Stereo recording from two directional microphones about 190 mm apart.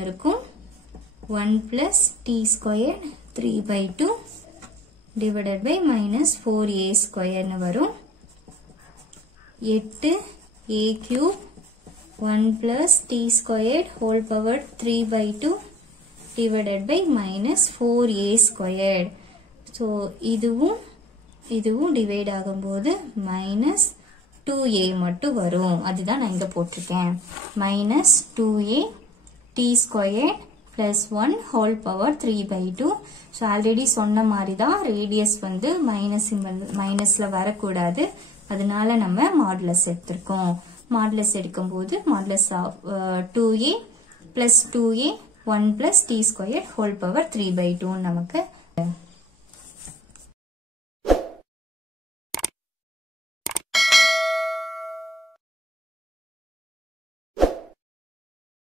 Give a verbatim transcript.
இருக்கும். one plus t squared three by two divided by minus four a square னு வரும். eight a cube one plus t squared whole power three by two divided by minus four a squared. So இதுவும் இதுவும் divide ஆகும்போது minus two a மட்டும் வரும். அதுதான் நான் இங்க போட்டிருக்கேன். minus two a t squared plus one whole power three by two. So already சொன்ன மாதிரி தான் radius வந்து minus minusல வரக்கூடாது. அதனால நம்ம modulus எடுத்துருக்கோம். modulus எடுக்கும்போது modulus of uh, two a plus two a one plus t squared whole power three by two நமக்கு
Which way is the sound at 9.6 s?
30° right (ahead or behind).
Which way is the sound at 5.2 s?
30° right (ahead or behind).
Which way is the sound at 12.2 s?
30° right (ahead or behind).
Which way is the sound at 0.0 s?
30° right (ahead or behind).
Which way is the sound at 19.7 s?
25° right (ahead or behind).